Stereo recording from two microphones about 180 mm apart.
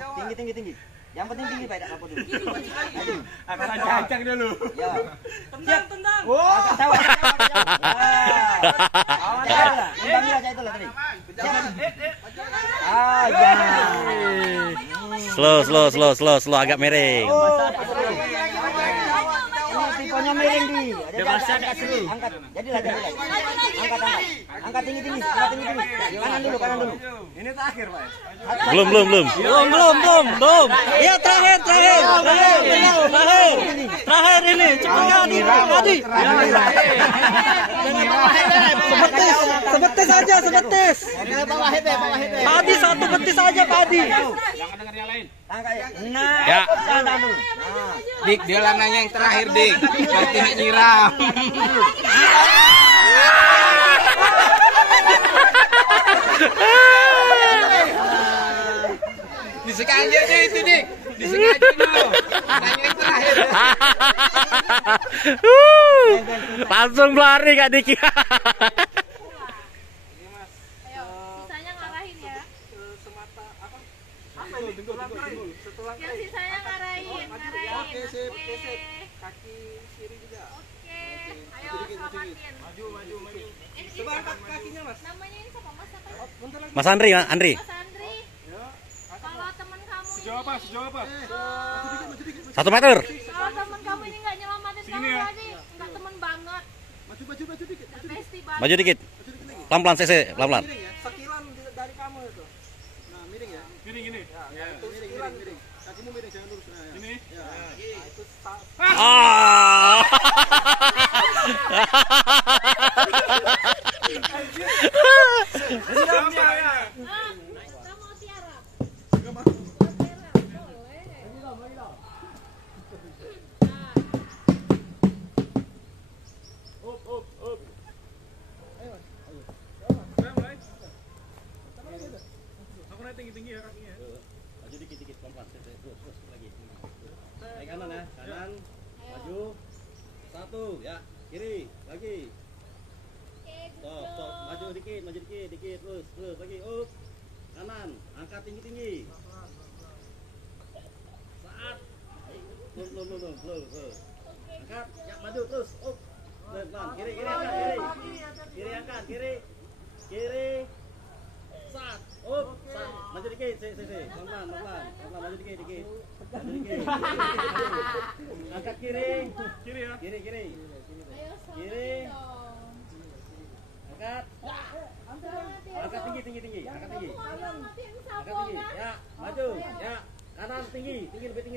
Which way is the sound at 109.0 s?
5° left (ahead or behind).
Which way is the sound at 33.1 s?
50° left (ahead or behind).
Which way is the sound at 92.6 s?
10° left (ahead or behind).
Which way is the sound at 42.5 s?
40° left (ahead or behind).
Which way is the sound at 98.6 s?
10° left (ahead or behind).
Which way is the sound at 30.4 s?
50° left (ahead or behind).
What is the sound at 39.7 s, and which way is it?
Speech, 55° left (ahead or behind).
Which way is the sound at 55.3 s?
5° left (ahead or behind).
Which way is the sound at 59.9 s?
60° left (ahead or behind).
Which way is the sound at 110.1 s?
5° left (ahead or behind).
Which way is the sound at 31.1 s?
60° left (ahead or behind).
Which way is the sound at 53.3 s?
5° left (ahead or behind).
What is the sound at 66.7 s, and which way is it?
Speech, 10° left (ahead or behind).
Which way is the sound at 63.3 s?
10° left (ahead or behind).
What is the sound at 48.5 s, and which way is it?
A man's voice, 75° left (ahead or behind).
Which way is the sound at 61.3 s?
5° left (ahead or behind).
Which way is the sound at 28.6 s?
5° left (ahead or behind).